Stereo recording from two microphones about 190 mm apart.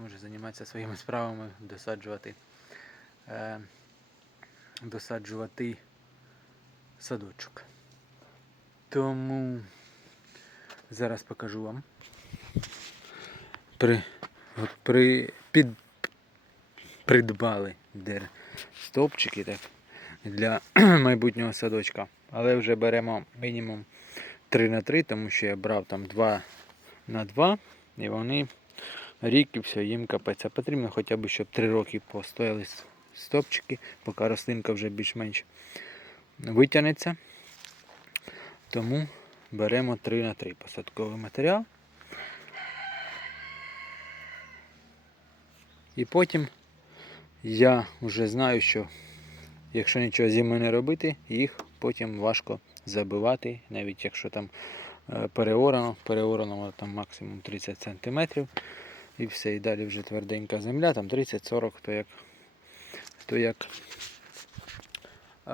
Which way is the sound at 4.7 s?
Centre (ahead or behind).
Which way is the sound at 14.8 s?
15° left (ahead or behind).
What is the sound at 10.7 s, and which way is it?
Speech, 10° left (ahead or behind).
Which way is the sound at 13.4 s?
30° left (ahead or behind).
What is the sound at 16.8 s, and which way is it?
Speech, 30° left (ahead or behind).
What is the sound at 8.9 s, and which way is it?
Speech, 5° right (ahead or behind).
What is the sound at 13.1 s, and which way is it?
Sniff, 50° left (ahead or behind).